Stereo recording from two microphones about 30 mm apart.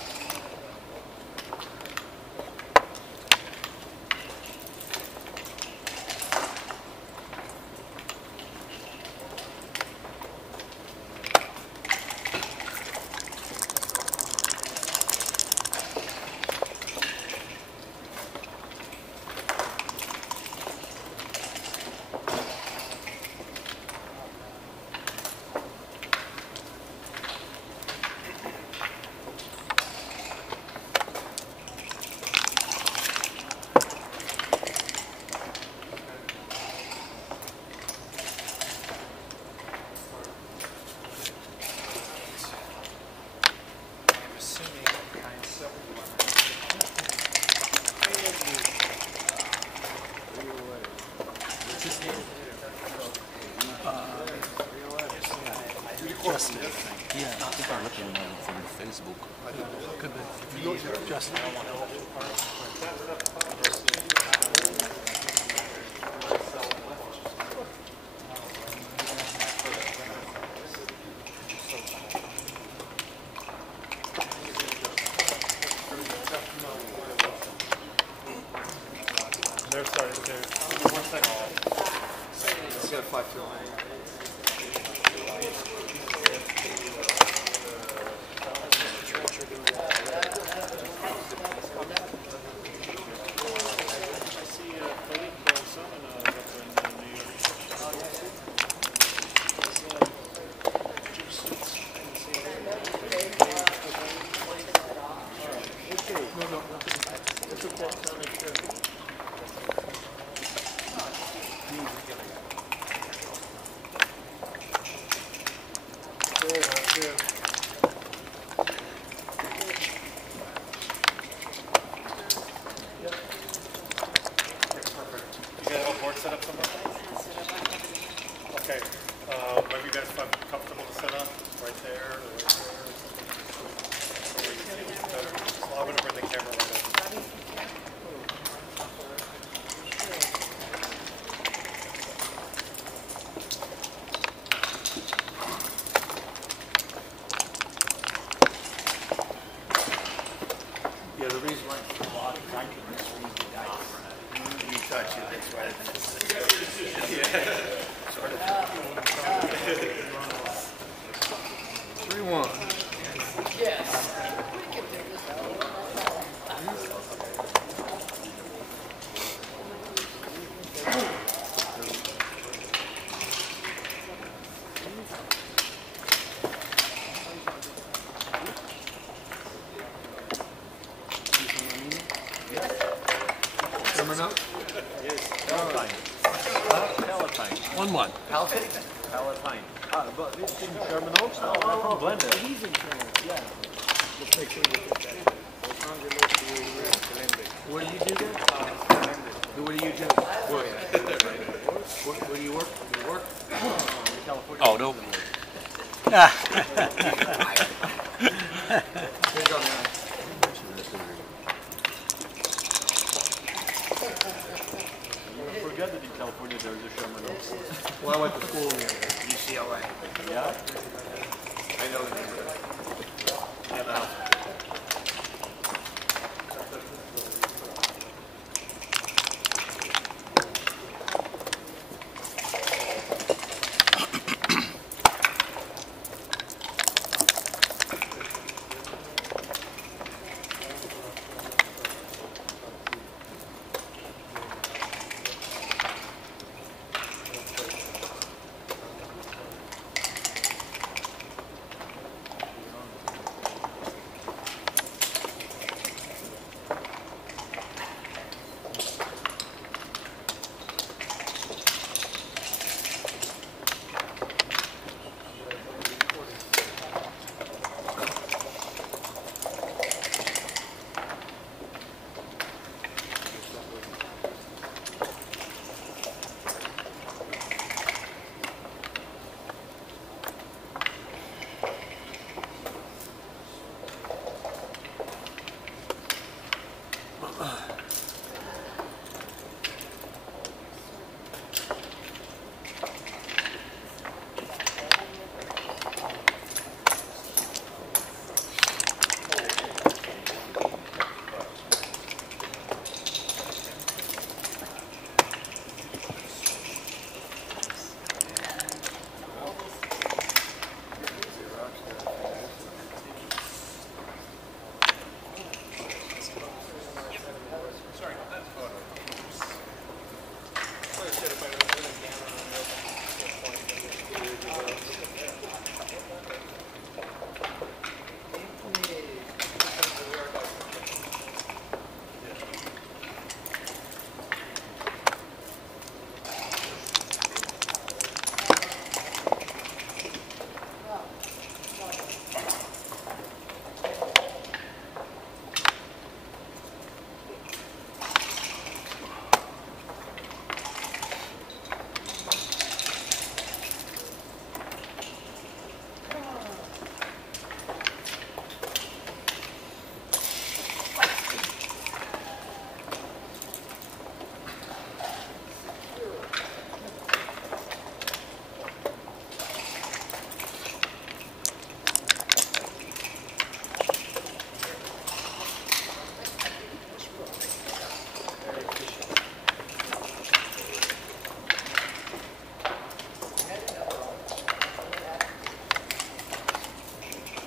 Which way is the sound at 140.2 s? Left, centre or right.
Centre.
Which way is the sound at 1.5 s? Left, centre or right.
Right.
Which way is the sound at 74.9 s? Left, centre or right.
Centre.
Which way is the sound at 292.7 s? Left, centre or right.
Right.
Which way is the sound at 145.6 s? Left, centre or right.
Right.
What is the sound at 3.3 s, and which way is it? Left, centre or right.
Chop, centre.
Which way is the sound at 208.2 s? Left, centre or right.
Centre.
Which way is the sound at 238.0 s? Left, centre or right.
Left.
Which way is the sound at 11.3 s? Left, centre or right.
Left.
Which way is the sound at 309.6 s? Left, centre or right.
Left.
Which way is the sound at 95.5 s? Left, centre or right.
Centre.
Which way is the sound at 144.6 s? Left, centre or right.
Right.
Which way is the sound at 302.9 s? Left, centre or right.
Right.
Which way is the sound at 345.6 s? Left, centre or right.
Right.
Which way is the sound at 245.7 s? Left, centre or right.
Left.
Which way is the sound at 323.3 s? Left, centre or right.
Right.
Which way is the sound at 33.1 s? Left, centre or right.
Centre.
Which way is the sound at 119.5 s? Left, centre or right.
Left.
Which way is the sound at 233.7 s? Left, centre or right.
Centre.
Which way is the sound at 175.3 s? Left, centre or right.
Left.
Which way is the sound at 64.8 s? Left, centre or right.
Centre.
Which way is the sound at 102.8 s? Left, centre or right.
Centre.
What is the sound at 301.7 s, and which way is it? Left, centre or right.
Cutlery, right.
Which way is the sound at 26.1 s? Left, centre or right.
Left.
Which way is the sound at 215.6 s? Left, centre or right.
Left.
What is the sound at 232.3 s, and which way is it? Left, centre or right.
Bathtub, left.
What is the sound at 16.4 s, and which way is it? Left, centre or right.
Dishes, centre.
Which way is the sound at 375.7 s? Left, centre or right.
Left.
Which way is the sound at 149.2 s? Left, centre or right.
Right.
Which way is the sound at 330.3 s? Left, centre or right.
Centre.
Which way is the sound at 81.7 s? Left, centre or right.
Centre.